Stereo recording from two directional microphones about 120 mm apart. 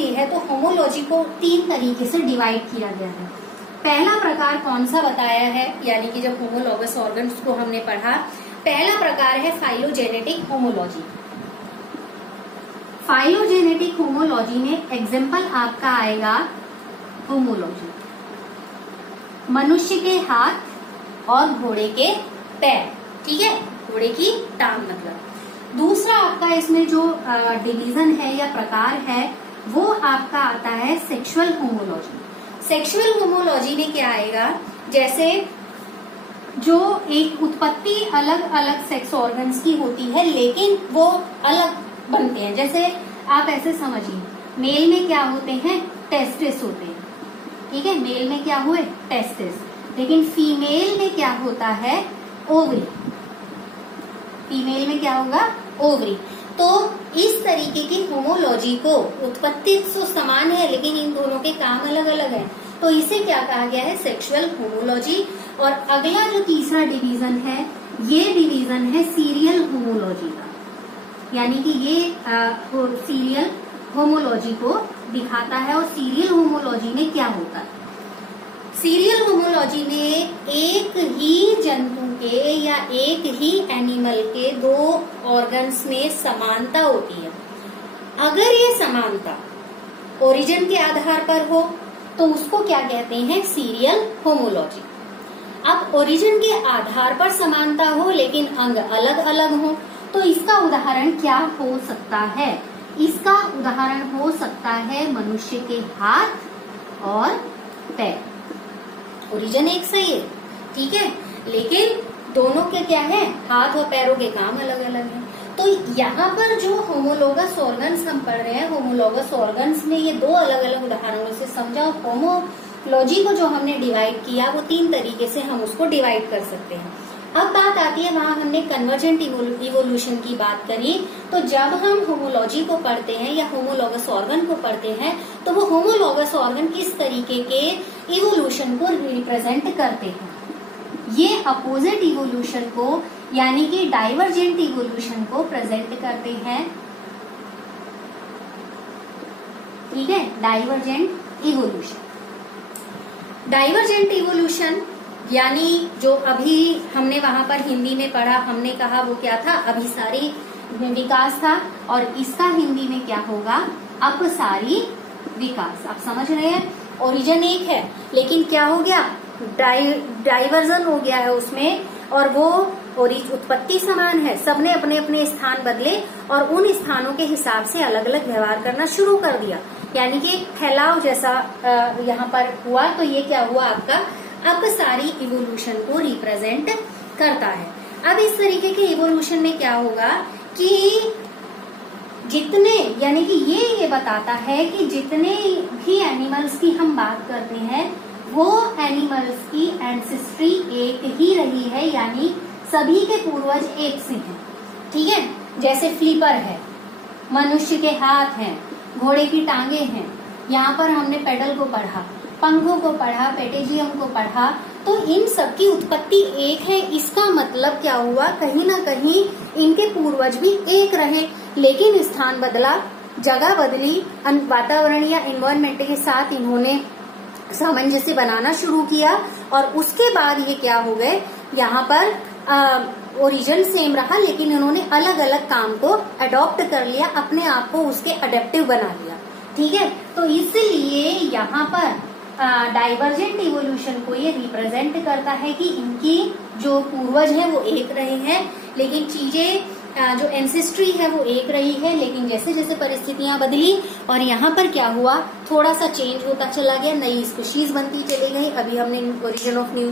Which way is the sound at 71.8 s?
15° left (ahead or behind).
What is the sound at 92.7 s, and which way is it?
A woman's voice, 55° left (ahead or behind).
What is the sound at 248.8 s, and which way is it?
A woman's voice, 90° left.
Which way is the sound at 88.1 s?
65° left (ahead or behind).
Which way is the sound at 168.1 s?
30° left (ahead or behind).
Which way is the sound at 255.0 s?
30° left (ahead or behind).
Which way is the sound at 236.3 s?
25° left (ahead or behind).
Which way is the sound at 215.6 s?
50° left (ahead or behind).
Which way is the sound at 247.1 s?
30° left (ahead or behind).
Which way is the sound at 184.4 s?
90° left.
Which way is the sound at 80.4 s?
65° left (ahead or behind).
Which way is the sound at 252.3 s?
35° left (ahead or behind).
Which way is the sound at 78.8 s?
90° left.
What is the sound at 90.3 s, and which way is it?
A child's voice, 80° left.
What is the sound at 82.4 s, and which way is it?
A child's voice, 70° left (ahead or behind).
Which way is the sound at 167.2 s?
50° left (ahead or behind).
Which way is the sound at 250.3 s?
90° left.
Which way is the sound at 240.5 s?
5° left (ahead or behind).